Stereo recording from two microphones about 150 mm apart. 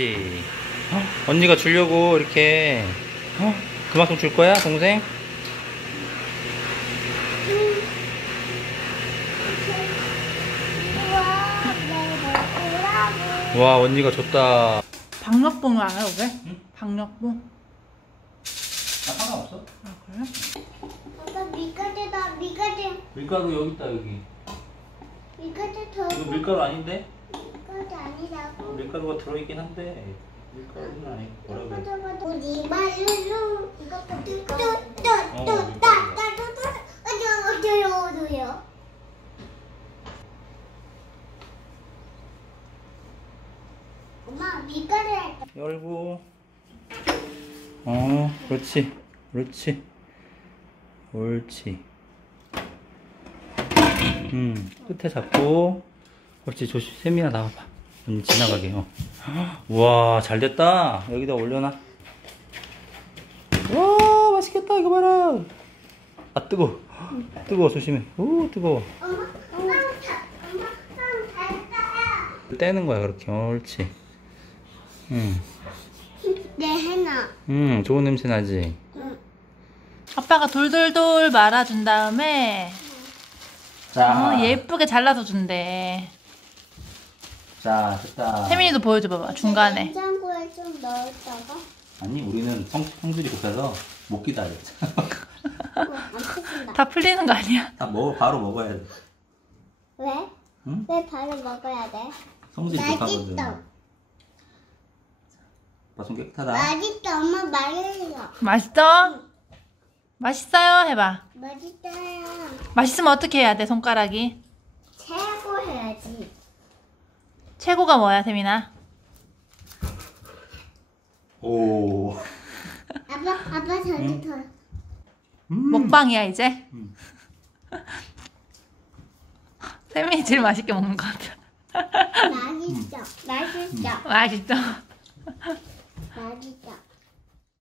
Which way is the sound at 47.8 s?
5° right (ahead or behind).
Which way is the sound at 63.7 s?
5° right (ahead or behind).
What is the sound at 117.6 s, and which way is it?
A woman's voice, 5° right (ahead or behind).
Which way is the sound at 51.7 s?
Centre (ahead or behind).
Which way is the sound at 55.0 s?
5° left (ahead or behind).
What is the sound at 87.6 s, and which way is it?
Speech, 10° right (ahead or behind).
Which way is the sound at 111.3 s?
10° right (ahead or behind).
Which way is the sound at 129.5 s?
Centre (ahead or behind).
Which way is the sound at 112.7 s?
Centre (ahead or behind).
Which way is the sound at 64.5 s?
15° right (ahead or behind).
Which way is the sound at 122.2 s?
Centre (ahead or behind).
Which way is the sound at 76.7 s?
50° right (ahead or behind).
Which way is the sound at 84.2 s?
Centre (ahead or behind).